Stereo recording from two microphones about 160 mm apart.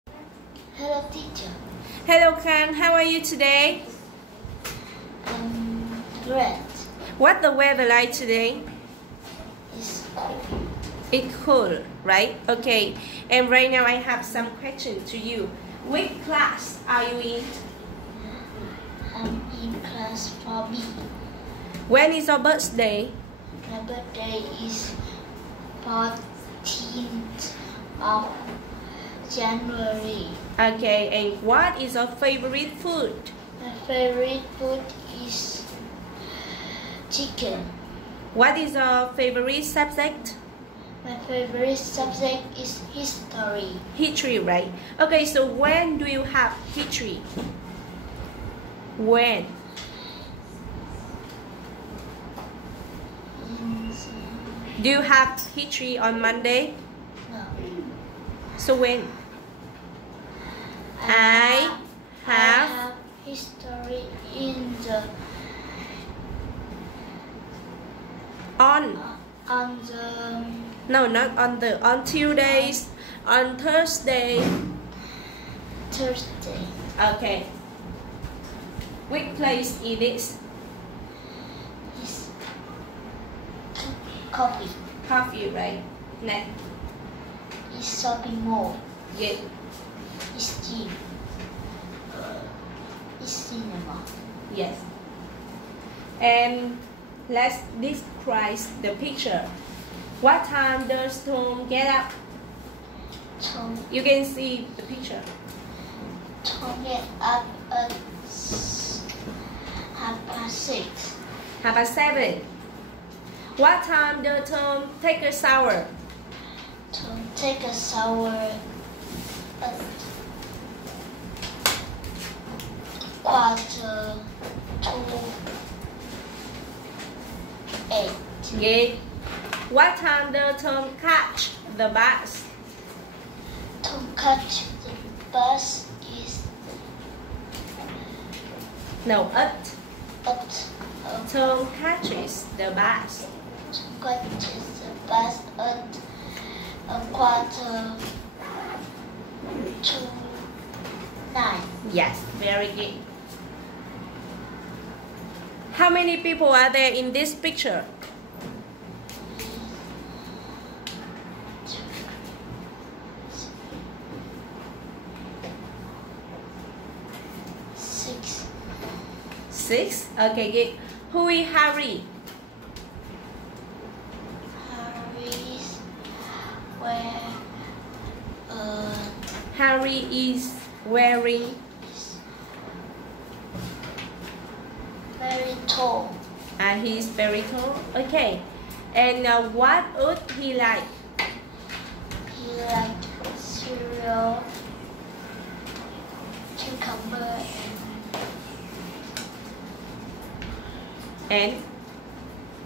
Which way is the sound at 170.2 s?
90° right.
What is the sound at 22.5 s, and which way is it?
A woman's voice, 70° right (ahead or behind).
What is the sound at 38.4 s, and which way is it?
A woman's voice, 90° right.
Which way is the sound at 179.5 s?
90° right.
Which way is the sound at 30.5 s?
90° right.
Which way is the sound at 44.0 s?
90° right.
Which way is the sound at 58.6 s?
90° right.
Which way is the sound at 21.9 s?
80° right.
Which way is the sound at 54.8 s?
90° right.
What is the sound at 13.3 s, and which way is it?
A woman's voice, 75° right (ahead or behind).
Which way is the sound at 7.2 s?
75° right (ahead or behind).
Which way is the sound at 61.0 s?
80° right.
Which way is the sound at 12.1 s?
70° right (ahead or behind).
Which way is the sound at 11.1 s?
90° right.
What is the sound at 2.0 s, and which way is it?
A woman's voice, 70° right (ahead or behind).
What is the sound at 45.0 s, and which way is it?
A woman's voice, 90° right.